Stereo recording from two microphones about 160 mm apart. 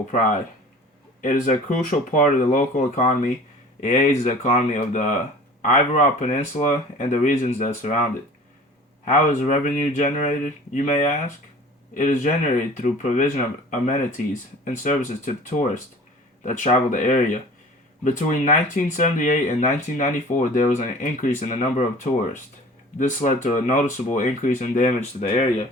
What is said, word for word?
pride. It is a crucial part of the local economy. It aids the economy of the Ivoire Peninsula and the regions that surround it. How is revenue generated, you may ask? It is generated through provision of amenities and services to tourists that travel the area. Between nineteen seventy-eight and nineteen ninety-four, there was an increase in the number of tourists. This led to a noticeable increase in damage to the area,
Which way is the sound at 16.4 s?
50° left (ahead or behind).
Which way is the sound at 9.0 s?
50° left (ahead or behind).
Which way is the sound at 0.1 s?
50° left (ahead or behind).